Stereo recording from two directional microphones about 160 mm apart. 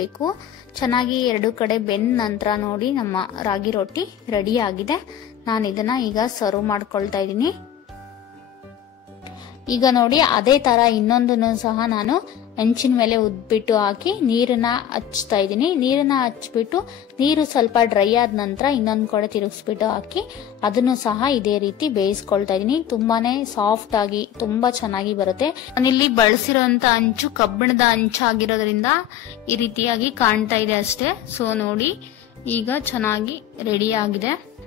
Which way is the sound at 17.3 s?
25° left (ahead or behind).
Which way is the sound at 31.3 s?
15° left (ahead or behind).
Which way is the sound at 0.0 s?
25° left (ahead or behind).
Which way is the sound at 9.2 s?
25° left (ahead or behind).